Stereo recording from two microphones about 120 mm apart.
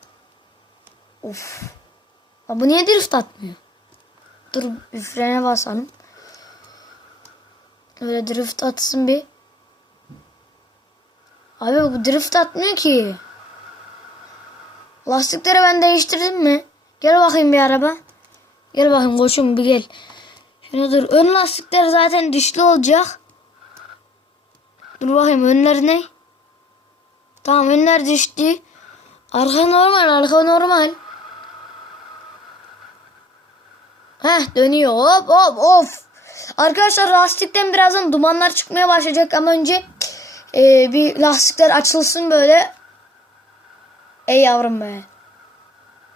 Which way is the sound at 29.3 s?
60° left (ahead or behind).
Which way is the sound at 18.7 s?
35° left (ahead or behind).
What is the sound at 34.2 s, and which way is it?
Speech, 35° left (ahead or behind).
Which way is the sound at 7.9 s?
30° left (ahead or behind).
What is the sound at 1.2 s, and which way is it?
Speech, 25° left (ahead or behind).